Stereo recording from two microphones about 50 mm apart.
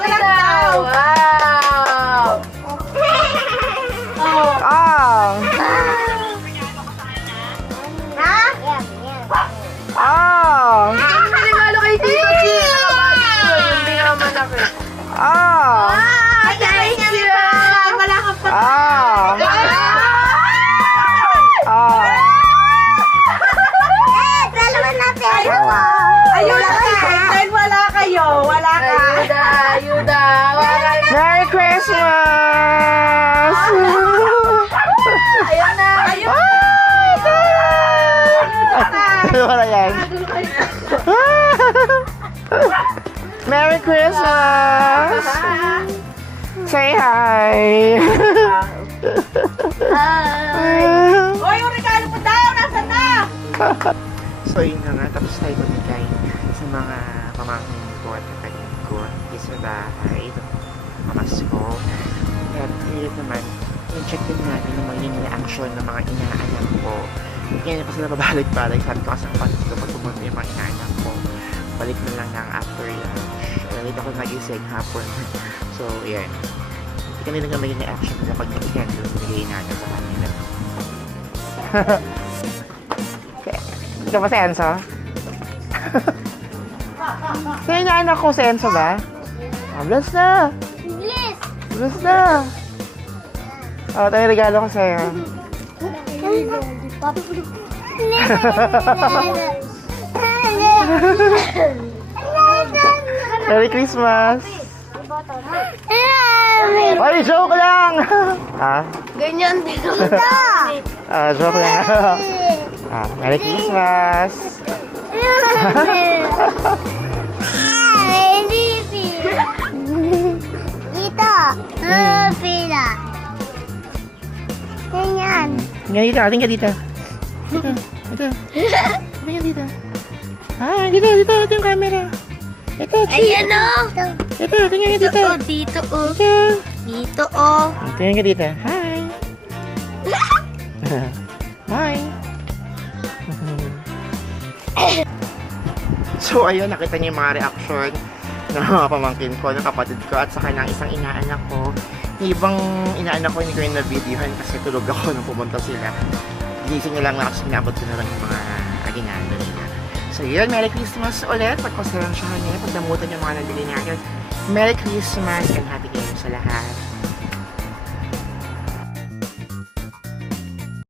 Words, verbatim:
Wow! Oh! Oh! Oh! Nanimalo kay Tito Chino. Hindi naman nakit. Oh! Thank you! Wala ka pa. Oh! Oh! Eh, dalawa na pero. Ayun lang kayo. Wala kayo. Wala ka. Ayuda, ayuda. Merry Christmas! Ayun na. Ayun na. Wala yan. Merry Christmas! Say hi! Hi! Hoy, yung regalo mo daw! Nasaan na? So yun na nga, tapos tayo kumikain sa mga pamangkin ko at kakain ko sa bahay. Mamasko. At yun naman, in-check din natin yung maging reaction ng mga inaanak ko. Kaya pa sila babalik-balik. Sabi ko kasi ang panit ko pag pumunta yung mga inaanak ko. Balik na lang ng after lunch. Lalit ako nagising hapon. So, yan. Hindi kami lang maging reaction kapag mag-handle nilagay natin sa kanila. Ikaw ba si Enzo? Sino yung anak ko si Enzo ba? Oh, bless na! Bless! Bless na! Oh, ito yung regalo ko sa'yo. Merry Christmas! Ay, joke lang! Ha? Ganyan din ito! Ah, joke lang. Ah, Merry Christmas! Dito! Pila! Ganyan! Ganyan dito, ating ka dito. Dito, dito. Ganyan dito. Ah, dito, dito, ito yung camera. Ito, ayan o! Ito, tingnan ka dito. Dito o, dito o. Dito o. Tingnan ka dito. Hi! Hi! So, ayun, nakita niyo yung mga reaction ng mga pamangkin ko, ng kapatid ko, at saka ng isang inaanak ko. Ibang inaanak ko, hindi ko yung na-videohan kasi tulog ako nung pumunta sila. Gising nyo lang na kasi sinabot ko na lang yung mga aginano nila. So, yun, Merry Christmas ulit. Pagkonsensyahan niyo, pagdamutan yung mga nabili natin. Merry Christmas and Happy Games sa lahat.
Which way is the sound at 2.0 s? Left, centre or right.
Right.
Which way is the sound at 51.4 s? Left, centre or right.
Centre.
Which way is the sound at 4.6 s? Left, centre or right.
Left.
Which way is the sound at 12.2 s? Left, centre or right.
Centre.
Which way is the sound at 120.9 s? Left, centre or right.
Right.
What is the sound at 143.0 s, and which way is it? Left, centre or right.
Music, centre.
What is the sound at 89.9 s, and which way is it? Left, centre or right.
Speech, left.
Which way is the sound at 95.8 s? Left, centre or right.
Centre.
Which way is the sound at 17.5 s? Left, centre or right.
Centre.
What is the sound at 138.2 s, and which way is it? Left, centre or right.
Speech, left.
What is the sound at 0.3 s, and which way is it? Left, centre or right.
Children playing, centre.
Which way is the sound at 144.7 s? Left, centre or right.
Left.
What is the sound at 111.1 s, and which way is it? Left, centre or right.
Speech, left.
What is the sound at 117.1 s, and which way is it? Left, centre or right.
Music, right.